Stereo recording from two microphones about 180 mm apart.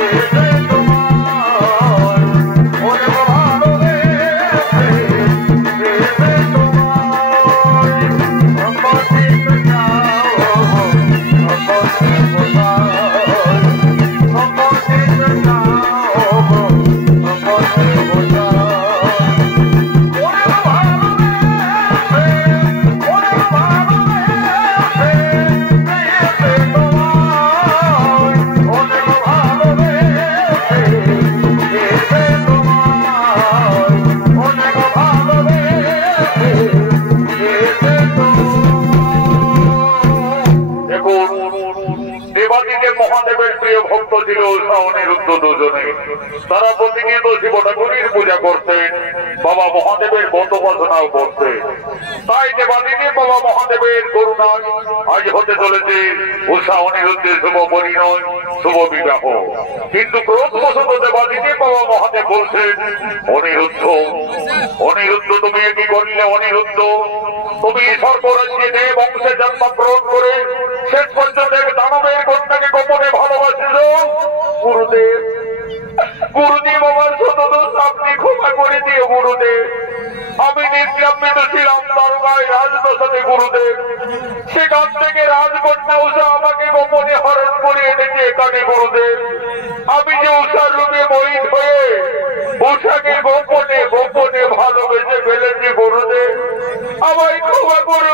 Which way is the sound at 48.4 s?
35° left (ahead or behind).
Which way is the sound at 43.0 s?
35° left (ahead or behind).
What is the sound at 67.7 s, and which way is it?
Music, 65° right (ahead or behind).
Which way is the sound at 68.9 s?
35° left (ahead or behind).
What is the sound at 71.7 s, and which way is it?
Music, 35° left (ahead or behind).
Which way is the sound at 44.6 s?
35° left (ahead or behind).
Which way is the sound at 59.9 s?
35° left (ahead or behind).